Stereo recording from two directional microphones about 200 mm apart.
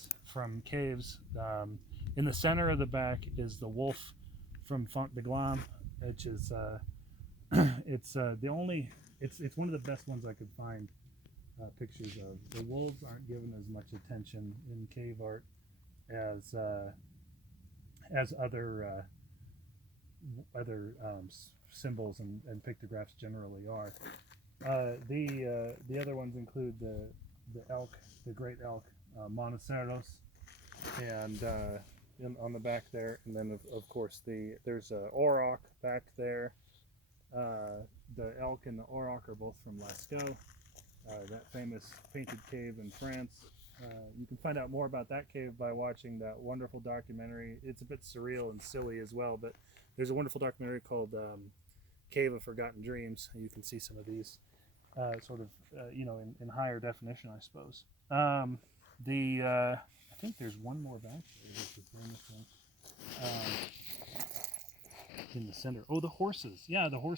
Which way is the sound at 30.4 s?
55° left (ahead or behind).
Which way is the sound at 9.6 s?
60° right (ahead or behind).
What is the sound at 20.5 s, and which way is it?
Speech, 55° right (ahead or behind).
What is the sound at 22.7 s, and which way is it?
Speech, 50° right (ahead or behind).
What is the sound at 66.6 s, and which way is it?
Speech, 40° right (ahead or behind).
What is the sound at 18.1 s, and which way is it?
Speech, 55° right (ahead or behind).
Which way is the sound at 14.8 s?
45° right (ahead or behind).